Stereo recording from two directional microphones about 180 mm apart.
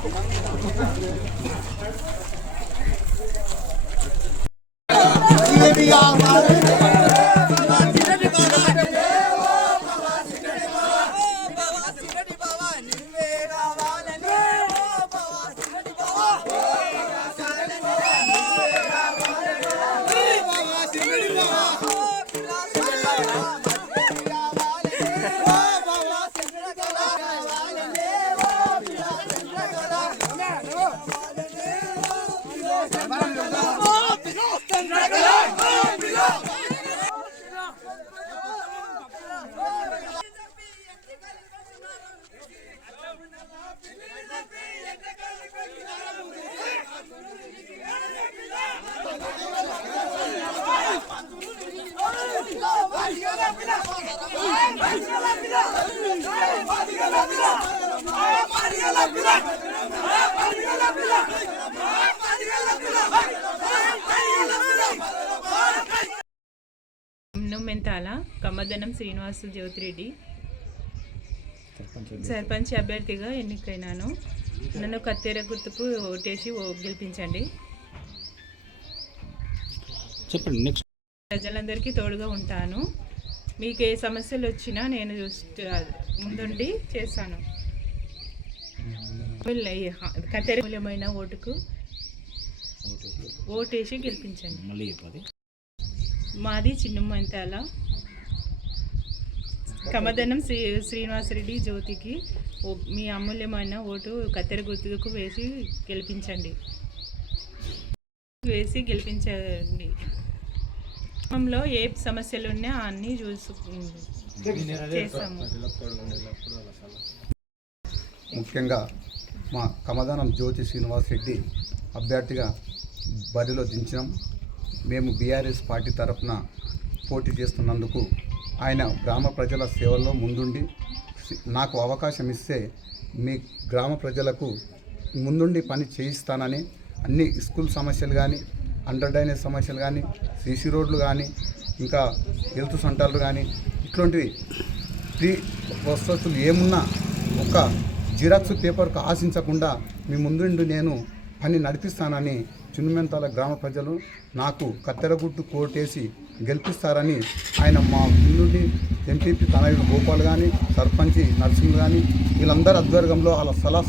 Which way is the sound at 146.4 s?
5° right (ahead or behind).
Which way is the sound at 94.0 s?
5° right (ahead or behind).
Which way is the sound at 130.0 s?
15° right (ahead or behind).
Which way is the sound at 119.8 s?
5° right (ahead or behind).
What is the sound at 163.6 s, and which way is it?
A man's voice, 15° left (ahead or behind).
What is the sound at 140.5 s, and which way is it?
Speech, 5° right (ahead or behind).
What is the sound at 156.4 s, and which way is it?
Speech, 15° right (ahead or behind).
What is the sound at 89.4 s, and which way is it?
Speech, 5° right (ahead or behind).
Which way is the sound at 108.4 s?
5° right (ahead or behind).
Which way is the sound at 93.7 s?
50° right (ahead or behind).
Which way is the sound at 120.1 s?
20° right (ahead or behind).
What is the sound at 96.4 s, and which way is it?
Speech, 10° right (ahead or behind).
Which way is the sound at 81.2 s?
5° right (ahead or behind).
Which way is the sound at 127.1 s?
5° right (ahead or behind).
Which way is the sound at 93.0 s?
30° right (ahead or behind).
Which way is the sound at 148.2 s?
10° right (ahead or behind).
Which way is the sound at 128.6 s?
10° right (ahead or behind).